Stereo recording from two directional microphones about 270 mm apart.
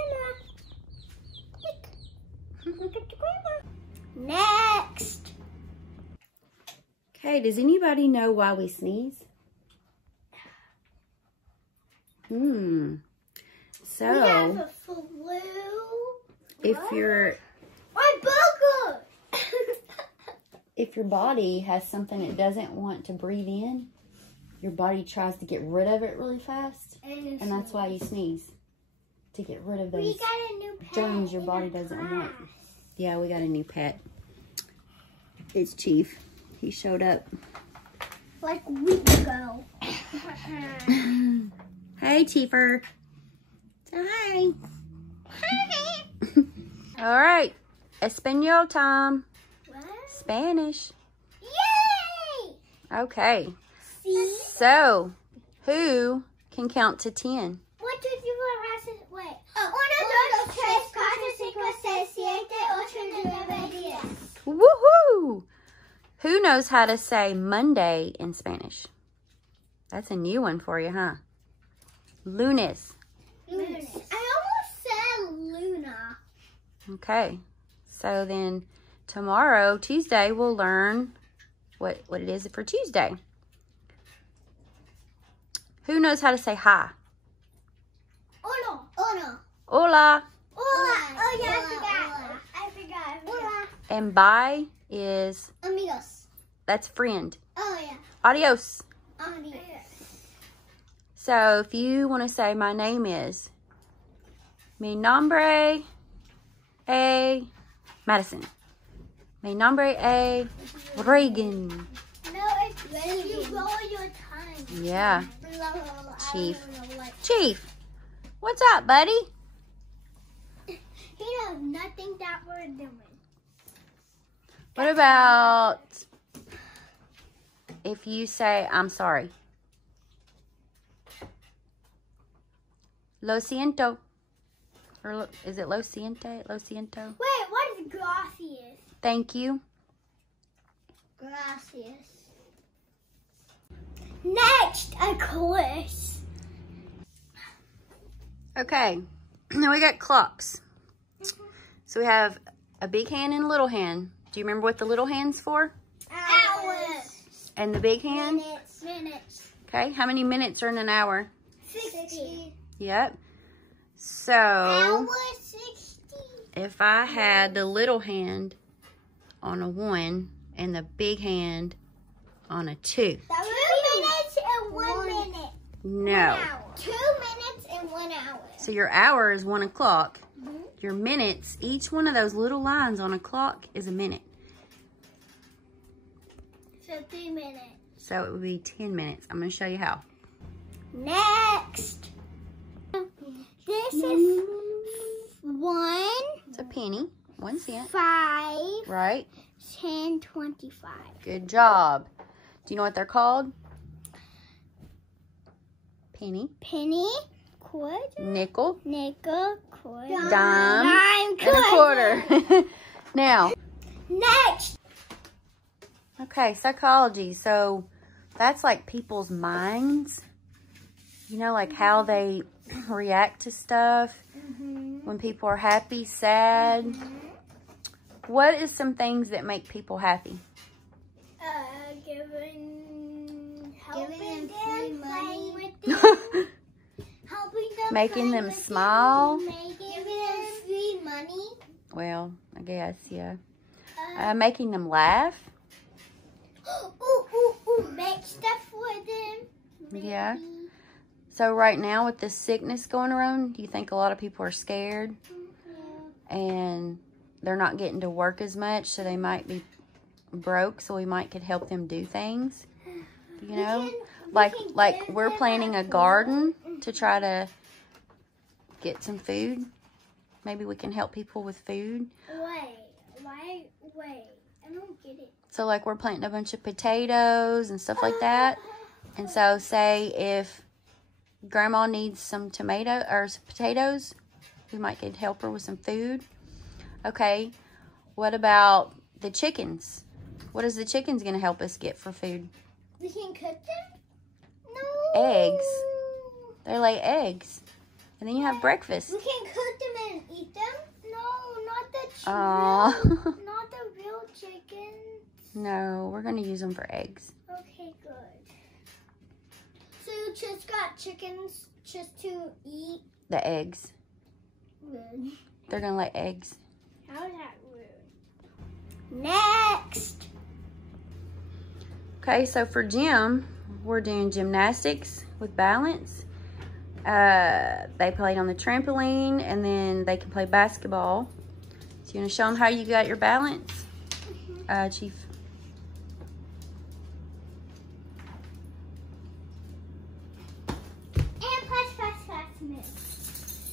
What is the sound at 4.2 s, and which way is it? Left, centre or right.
Babbling, centre.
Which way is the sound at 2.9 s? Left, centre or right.
Left.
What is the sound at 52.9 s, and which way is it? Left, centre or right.
A child's voice, centre.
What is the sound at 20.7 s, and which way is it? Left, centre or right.
A woman's voice, left.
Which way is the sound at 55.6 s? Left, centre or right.
Centre.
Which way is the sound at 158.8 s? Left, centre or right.
Centre.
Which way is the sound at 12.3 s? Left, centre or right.
Left.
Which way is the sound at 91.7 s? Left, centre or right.
Centre.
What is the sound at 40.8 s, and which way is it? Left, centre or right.
Speech, left.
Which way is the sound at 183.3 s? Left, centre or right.
Centre.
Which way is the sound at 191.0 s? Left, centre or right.
Centre.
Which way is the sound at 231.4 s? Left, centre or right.
Centre.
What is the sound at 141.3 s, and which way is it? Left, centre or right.
A child's voice, centre.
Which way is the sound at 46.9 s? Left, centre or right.
Centre.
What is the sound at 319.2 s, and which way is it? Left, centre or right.
Speech, centre.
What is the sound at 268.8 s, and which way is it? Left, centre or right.
Speech, centre.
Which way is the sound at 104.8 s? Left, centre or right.
Centre.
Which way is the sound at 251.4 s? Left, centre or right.
Centre.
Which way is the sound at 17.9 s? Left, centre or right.
Centre.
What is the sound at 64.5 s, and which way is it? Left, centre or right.
A woman's voice, centre.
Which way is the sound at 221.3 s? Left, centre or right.
Centre.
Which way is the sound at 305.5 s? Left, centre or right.
Centre.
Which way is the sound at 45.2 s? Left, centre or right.
Centre.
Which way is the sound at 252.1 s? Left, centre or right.
Centre.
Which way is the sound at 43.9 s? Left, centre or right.
Left.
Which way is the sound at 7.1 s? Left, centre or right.
Left.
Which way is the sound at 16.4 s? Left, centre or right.
Left.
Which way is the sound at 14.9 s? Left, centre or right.
Centre.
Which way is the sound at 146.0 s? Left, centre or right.
Centre.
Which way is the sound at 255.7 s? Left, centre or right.
Centre.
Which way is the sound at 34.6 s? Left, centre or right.
Left.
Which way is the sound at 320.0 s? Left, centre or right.
Centre.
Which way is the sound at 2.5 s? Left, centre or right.
Centre.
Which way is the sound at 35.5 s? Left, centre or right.
Left.